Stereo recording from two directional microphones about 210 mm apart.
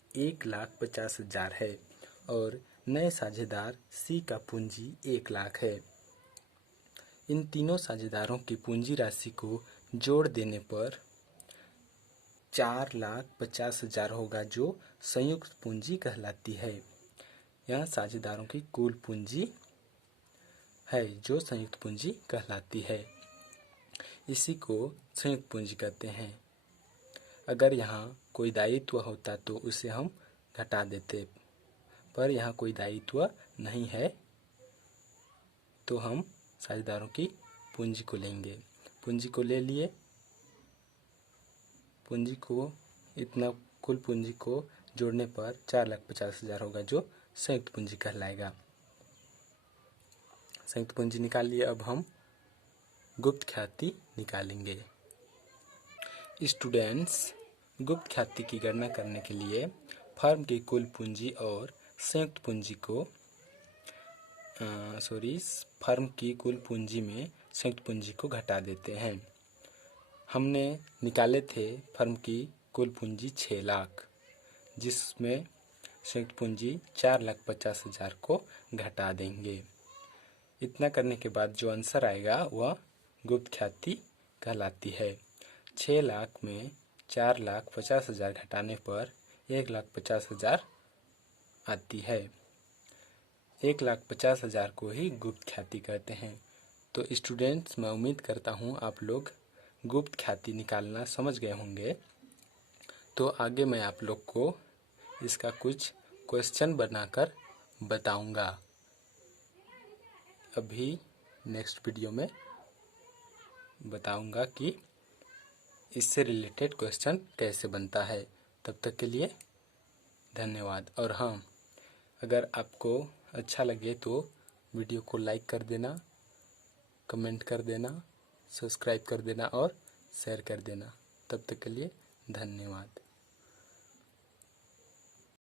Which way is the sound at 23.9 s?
25° left (ahead or behind).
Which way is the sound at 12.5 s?
15° left (ahead or behind).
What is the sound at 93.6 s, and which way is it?
Speech, 25° left (ahead or behind).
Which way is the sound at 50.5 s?
15° left (ahead or behind).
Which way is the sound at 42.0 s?
20° left (ahead or behind).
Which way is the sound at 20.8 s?
20° left (ahead or behind).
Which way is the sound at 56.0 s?
30° left (ahead or behind).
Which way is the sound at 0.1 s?
10° left (ahead or behind).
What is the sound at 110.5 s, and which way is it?
Speech, 25° left (ahead or behind).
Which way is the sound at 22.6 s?
25° left (ahead or behind).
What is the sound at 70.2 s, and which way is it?
Speech, 30° left (ahead or behind).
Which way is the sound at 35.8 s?
25° left (ahead or behind).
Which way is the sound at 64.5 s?
30° left (ahead or behind).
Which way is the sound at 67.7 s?
35° left (ahead or behind).